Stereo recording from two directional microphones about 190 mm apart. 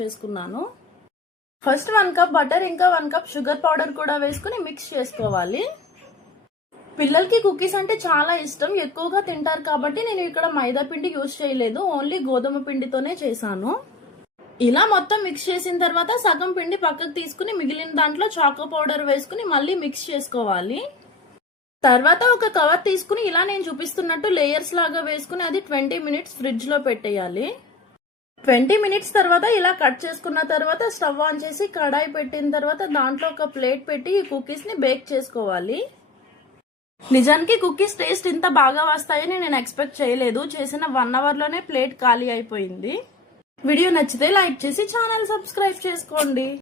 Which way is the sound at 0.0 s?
25° left (ahead or behind).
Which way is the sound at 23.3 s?
20° left (ahead or behind).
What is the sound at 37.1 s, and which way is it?
A woman's voice, 15° left (ahead or behind).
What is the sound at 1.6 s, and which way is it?
A woman's voice, 15° left (ahead or behind).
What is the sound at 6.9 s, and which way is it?
A woman's voice, 15° left (ahead or behind).